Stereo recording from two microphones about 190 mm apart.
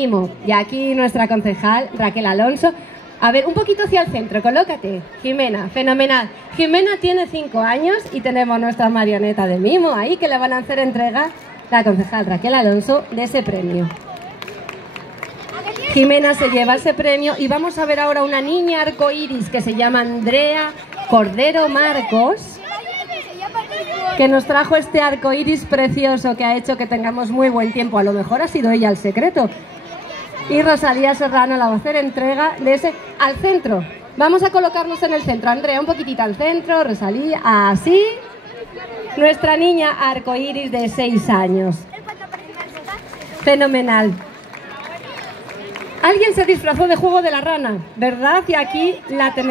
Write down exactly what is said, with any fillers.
Y aquí nuestra concejal, Raquel Alonso. A ver, un poquito hacia el centro, colócate. Jimena, fenomenal. Jimena tiene cinco años y tenemos nuestra marioneta de mimo ahí que le van a hacer entrega la concejal Raquel Alonso de ese premio. Jimena se lleva ese premio y vamos a ver ahora una niña arcoíris que se llama Andrea Cordero Marcos, que nos trajo este arcoíris precioso que ha hecho que tengamos muy buen tiempo. A lo mejor ha sido ella el secreto. Y Rosalía Serrano la va a hacer entrega de ese al centro. Vamos a colocarnos en el centro. Andrea, un poquitito al centro. Rosalía, así. Nuestra niña arcoíris de seis años. Fenomenal. Alguien se disfrazó de Juego de la Rana, ¿verdad? Y aquí la tenemos.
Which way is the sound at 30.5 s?
15° left (ahead or behind).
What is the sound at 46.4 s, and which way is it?
A man's voice, 10° left (ahead or behind).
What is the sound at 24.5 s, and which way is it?
Speech, 15° left (ahead or behind).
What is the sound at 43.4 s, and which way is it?
A man's voice, 10° left (ahead or behind).